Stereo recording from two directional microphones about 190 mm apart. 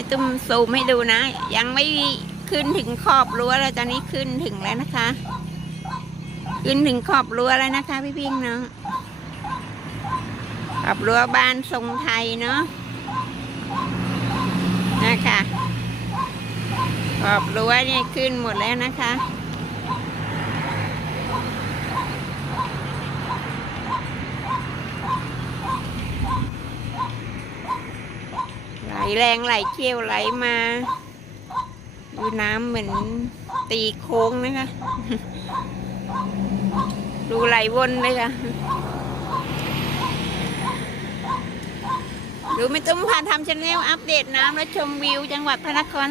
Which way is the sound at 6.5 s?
Centre (ahead or behind).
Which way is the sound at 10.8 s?
Centre (ahead or behind).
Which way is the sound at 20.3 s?
50° right (ahead or behind).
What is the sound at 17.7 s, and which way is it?
Speech, centre (ahead or behind).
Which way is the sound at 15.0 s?
Centre (ahead or behind).